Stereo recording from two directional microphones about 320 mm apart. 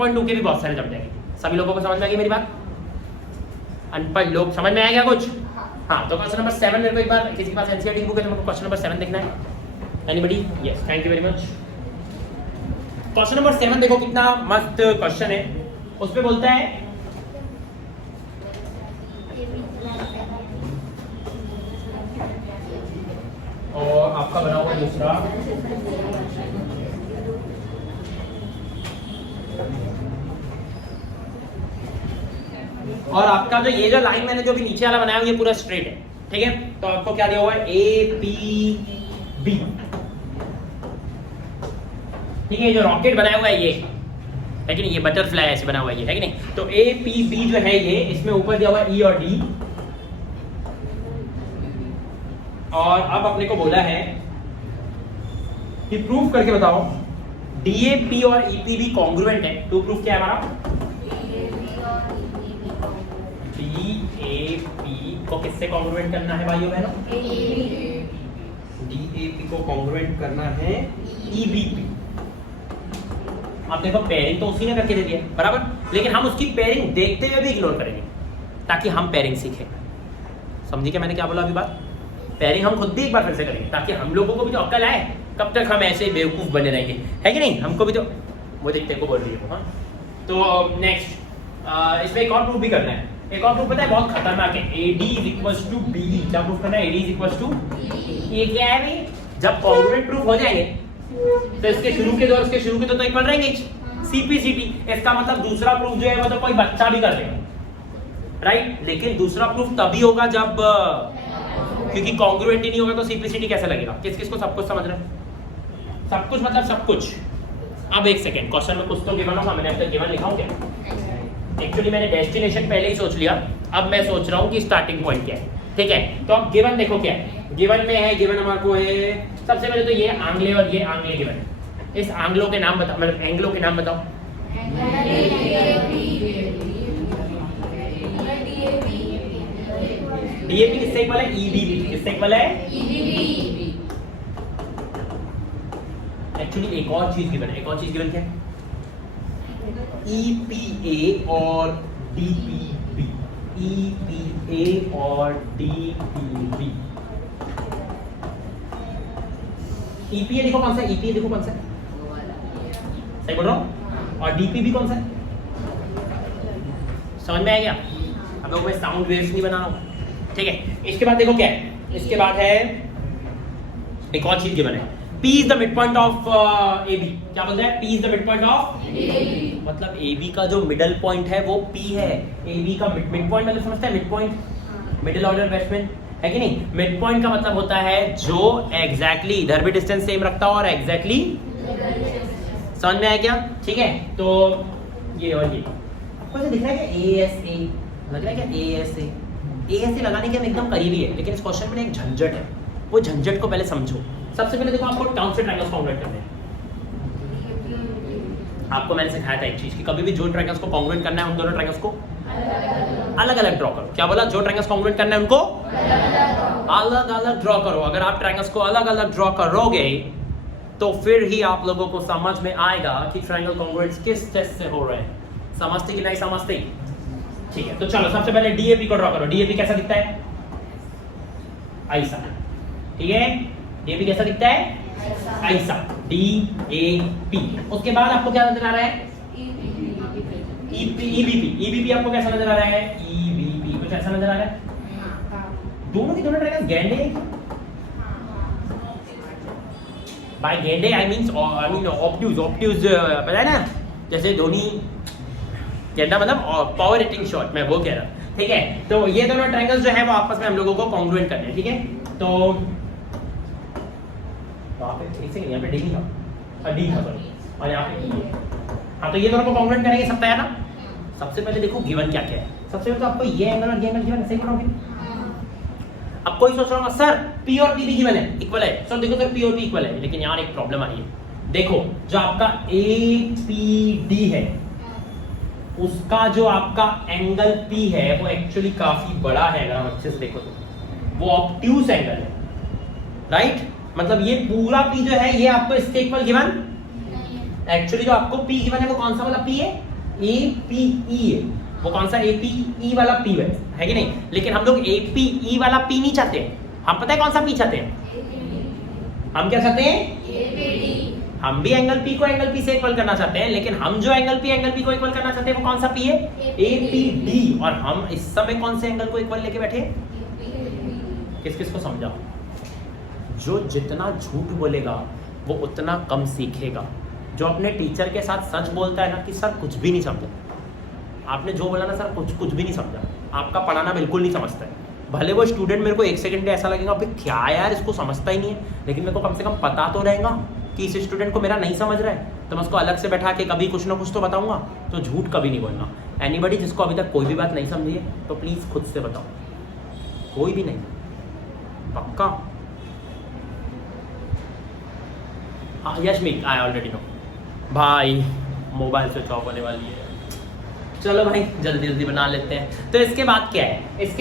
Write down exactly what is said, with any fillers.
Point two के भी बहुत सारे जम जाएंगे। सभी लोगों को समझ में आ गई मेरी बात? अनपढ़ लोग समझ में आएगा कुछ? हाँ, तो क्वेश्चन नंबर सेवन मेरे को एक बार, किसी के पास एनसीईआरटी बुक है तो मेरे को क्वेश्चन नंबर सेवन देखना है। Anybody? Yes, thank you very much. Question number seven देखो कितना मस्त क्वेश्चन है। उस पे बोलता है और आपका बना हुआ दूसरा और आपका जो ये जो लाइन मैंने जो भी नीचे वाला बनाया ये पूरा स्ट्रेट है, ठीक है। तो आपको क्या दिया हुआ है? ए पी बी, ठीक है। जो रॉकेट बनाया हुआ है ये है कि नहीं, ये बटरफ्लाई ऐसे बना हुआ है, है कि नहीं। तो ए पी बी जो है ये, इसमें ऊपर दिया हुआ है ई और डी, और अब अपने को बोला है कि प्रूव करके बताओ डी ए पी और ई पी बी कॉन्ग्रुएंट है। टू प्रूफ क्या है हमारा? डी ए पी को किससे कॉन्ग्रुएंट करना है भाइयों बहनों? डी ए पी को कॉन्ग्रुएंट करना है ई बी पी। आप देखो पेयरिंग तो उसी ने करके दे दिया बराबर, लेकिन हम उसकी पेयरिंग देखते हुए भी इग्नोर करेंगे ताकि हम पेयरिंग सीखें। समझिए क्या मैंने क्या बोला अभी बात? पेयरिंग हम खुद भी एक बार फिर से करेंगे ताकि हम लोगों को भी तो अक्ल आए। कब तक हम ऐसे बेवकूफ बने रहेंगे, है कि नहीं? हमको भी तो वो देखते को बोल रही है। हाँ, तो नेक्स्ट इसमें एक और प्रूफ भी करना है। एक और प्रूफ पता है बहुत खतरनाक है, A D is equals to B। क्या प्रूफ करना है? A D is equals to ये क्या है भाई? जब कॉन्ग्रुएंट प्रूफ हो जाएंगे तो इसके शुरू के दो और इसके शुरू के दो तो इक्वल रहेंगे, C P C T। इसका मतलब दूसरा प्रूफ जो है वो तो कोई बच्चा भी कर देगा, राइट। लेकिन दूसरा प्रूफ तभी होगा जब, क्योंकि कॉन्ग्रुएंट ही नहीं होगा तो C P C T कैसे लगेगा? किस किस को सब कुछ समझ रहे हैं? सब कुछ मतलब सब कुछ। अब एक सेकेंड, क्वेश्चन में कुछ तो गिवन होगा, मैंने अब तक गिवन लिखा हूं क्या? एक्चुअली मैंने डेस्टिनेशन पहले ही सोच लिया, अब मैं सोच रहा हूँ कि स्टार्टिंग पॉइंट क्या है, ठीक है। तो अब गिवन देखो क्या है। गिवन में है, गिवन हमारे को है सबसे पहले तो ये आंग्ले और ये आंग्ले गिवन है। इस आंग्लों के नाम बताओ, मतलब एंग्लों के नाम बताओ। डीएपी किससे इक्वल है? ईबीबी। किससे इक्वल है? ईबीबी। एक्चुअली एक और चीज गिवन है, एक और चीज गिवन क्या है? E P A और D P B। E P A और D P B। E P A देखो कौन सा? E P A देखो कौन सा? सही बोल रहा हूँ। और D P B कौन सा? समझ में आ गया? अब मैं साउंड वेव्स नहीं बना रहा हूँ, ठीक है। इसके बाद देखो क्या है, इसके बाद है एक और चीज गिवन है, P is the midpoint of uh, A B। क्या बोल रहा है? P is the midpoint of A B। मतलब A B का जो मिडल पॉइंट है वो P है। A B का मिड पॉइंट मतलब समझता है? Mid point, middle order batsman, है कि नहीं। मिड पॉइंट का मतलब होता है जो एग्जैक्टली exactly इधर भी डिस्टेंस सेम रखता हो और एग्जैक्टली exactly... समझ में आया क्या? ठीक है, तो ये और ये आपको जो दिख रहा है कि ए एस ए लग रहा है क्या, A S A A S A लगाने के हम एकदम करीबी है, लेकिन इस क्वेश्चन में एक झंझट है, वो झंझट को पहले समझो। सबसे पहले देखो आपको कौन से ट्रायंगल्स कॉन्ग्रुएंट करने हैं। आपको मैंने सिखाया था एक चीज कि कभी भी जो ट्रायंगल्स को कॉन्ग्रुएंट करना है उन दोनों ट्रायंगल्स को अलग अलग ड्रॉ करो। क्या बोला? जो ट्रायंगल्स कॉन्ग्रुएंट करना है उनको अलग अलग ड्रॉ करो। अगर आप ट्रायंगल्स को अलग अलग ड्रॉ करोगे तो फिर ही आप लोगों को समझ में आएगा कि ट्रायंगल कॉन्ग्रुएंट्स किस टेस्ट से हो रहे हैं। समझते कि नहीं समझते? ठीक है, तो चलो सबसे पहले डीएपी को ड्रॉ करो। डीएपी कैसा दिखता है? ऐसा। ठीक है, डीएपी कैसा दिखता है? ऐसा, डी ए पी। उसके बाद आपको क्या नजर आ रहा है? ईबीपी। ईबीपी आपको कैसा नजर आ रहा है? ईबीपी कुछ ऐसा नजर आ रहा है। दोनों की दोनों ट्रायंगल्स गेंडे हैं। बाय गेंडे आई means I mean obtuse. Obtuse पता है ना, जैसे धोनी गेंडा मतलब पावर हिटिंग शॉट, मैं वो कह रहा। ठीक है, तो ये दोनों ट्रायंगल्स जो है वो आपस में हम लोगों को कॉन्ग्रुएंट करने हैं। ठीक है, तो वहाँ पे इसे यहाँ पे डी था, डी था सॉरी, और यहाँ पे ई है। हाँ, तो ये दोनों को कॉन्ग्रुएंट करेंगे, सब तैयार ना? सबसे पहले देखो गिवन क्या क्या है। सबसे पहले तो आपको ये एंगल और ये एंगल गिवन है, सही बोलोगे? अब कोई सोच रहा होगा सर P और P भी गिवन है, इक्वल है। सर देखो सर P और P इक्वल है, लेकिन यार एक प्रॉब्लम आ रही है। देखो जो आपका A P D है उसका जो आपका एंगल P है वो एक्चुअली काफी बड़ा है। अगर हम अच्छे से देखो तो वो ऑब्ट्यूज एंगल है, राइट? मतलब ये पूरा P जो है ये आपको इसके इक्वल गिवन। एक्चुअली जो आपको P गिवन है वो कौन सा वाला P है? A P E है। वो कौन सा A P E वाला P है, है कि नहीं? लेकिन हम लोग A P E वाला P नहीं चाहते हैं। हम पता है कौन सा P चाहते हैं? हम क्या चाहते हैं? A P D। हम भी एंगल P को एंगल P से इक्वल करना चाहते हैं, लेकिन हम जो एंगल P एंगल P को इक्वल करना चाहते हैं वो कौन सा P है? A P D। और हम इस समय कौन से एंगल को इक्वल लेके बैठे? किस किस को समझाओ? जो जितना झूठ बोलेगा वो उतना कम सीखेगा। जो अपने टीचर के साथ सच बोलता है ना कि सर कुछ भी नहीं समझा, आपने जो बोला ना सर कुछ कुछ भी नहीं समझा, आपका पढ़ाना बिल्कुल नहीं समझता है। भले वो स्टूडेंट मेरे को एक सेकंड में ऐसा लगेगा भाई क्या यार इसको समझता ही नहीं है, लेकिन मेरे को कम से कम पता तो रहेगा कि इस स्टूडेंट को मेरा नहीं समझ रहा है, तो मैं उसको अलग से बैठा के कभी कुछ ना कुछ तो बताऊंगा। तो झूठ कभी नहीं बोलना। एनीबॉडी जिसको अभी तक कोई भी बात नहीं समझी है तो प्लीज़ खुद से बताओ, कोई भी नहीं, पक्का। Yashmeet I already know. भाई मोबाइल स्विच ऑफ होने वाली है, चलो भाई जल्दी जल्दी बना लेते हैं। तो इसके बाद क्या है? इसके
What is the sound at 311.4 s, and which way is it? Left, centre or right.
A man's voice, centre.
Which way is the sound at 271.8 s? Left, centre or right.
Centre.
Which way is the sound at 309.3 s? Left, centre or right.
Centre.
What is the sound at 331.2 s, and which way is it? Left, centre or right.
A man's voice, centre.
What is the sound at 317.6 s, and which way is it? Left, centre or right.
A woman's voice, centre.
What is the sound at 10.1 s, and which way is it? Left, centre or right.
Speech, centre.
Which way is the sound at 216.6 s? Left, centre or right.
Centre.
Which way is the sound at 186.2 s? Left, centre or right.
Centre.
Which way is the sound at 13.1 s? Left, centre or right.
Right.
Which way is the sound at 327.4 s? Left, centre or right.
Centre.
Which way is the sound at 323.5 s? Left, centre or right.
Centre.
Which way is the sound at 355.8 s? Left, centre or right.
Centre.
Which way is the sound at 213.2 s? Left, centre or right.
Centre.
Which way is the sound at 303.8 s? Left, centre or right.
Centre.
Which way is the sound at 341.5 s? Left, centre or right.
Centre.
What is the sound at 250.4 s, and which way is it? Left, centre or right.
A man's voice, centre.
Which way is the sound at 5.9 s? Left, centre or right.
Centre.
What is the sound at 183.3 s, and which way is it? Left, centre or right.
A woman's voice, centre.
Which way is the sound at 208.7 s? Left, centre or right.
Centre.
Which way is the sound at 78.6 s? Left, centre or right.
Centre.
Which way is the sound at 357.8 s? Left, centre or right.
Centre.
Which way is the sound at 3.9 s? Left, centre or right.
Centre.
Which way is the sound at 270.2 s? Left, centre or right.
Centre.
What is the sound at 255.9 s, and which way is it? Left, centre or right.
A man's voice, centre.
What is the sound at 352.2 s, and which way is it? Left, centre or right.
Speech, centre.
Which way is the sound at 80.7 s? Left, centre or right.
Centre.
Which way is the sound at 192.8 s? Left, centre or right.
Centre.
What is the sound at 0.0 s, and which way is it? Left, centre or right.
A man's voice, centre.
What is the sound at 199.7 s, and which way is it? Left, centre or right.
A woman's voice, centre.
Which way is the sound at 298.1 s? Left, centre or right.
Centre.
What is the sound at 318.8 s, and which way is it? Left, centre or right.
A man's voice, centre.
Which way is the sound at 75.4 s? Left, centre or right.
Centre.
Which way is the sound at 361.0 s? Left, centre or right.
Centre.